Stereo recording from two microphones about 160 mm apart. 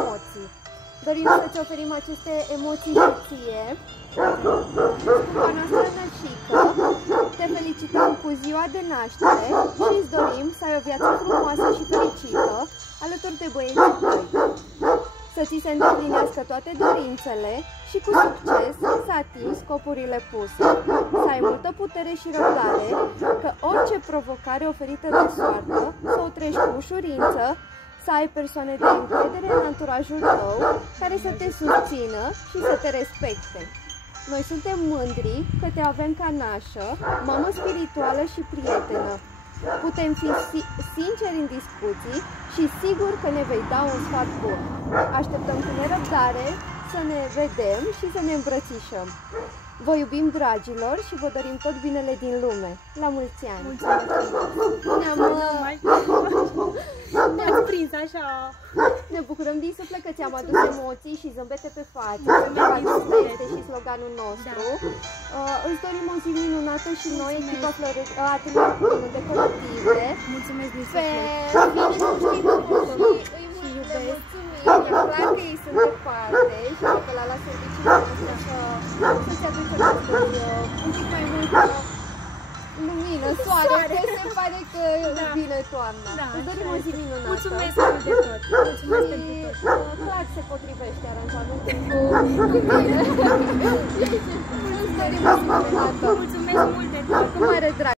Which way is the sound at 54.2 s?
20° right (ahead or behind).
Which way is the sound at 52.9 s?
35° left (ahead or behind).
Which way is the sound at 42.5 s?
35° left (ahead or behind).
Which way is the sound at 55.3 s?
25° left (ahead or behind).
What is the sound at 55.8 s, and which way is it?
Speech, centre (ahead or behind).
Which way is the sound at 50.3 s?
45° left (ahead or behind).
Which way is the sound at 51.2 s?
25° left (ahead or behind).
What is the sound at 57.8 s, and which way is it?
Speech, 25° left (ahead or behind).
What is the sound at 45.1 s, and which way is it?
Speech, 30° left (ahead or behind).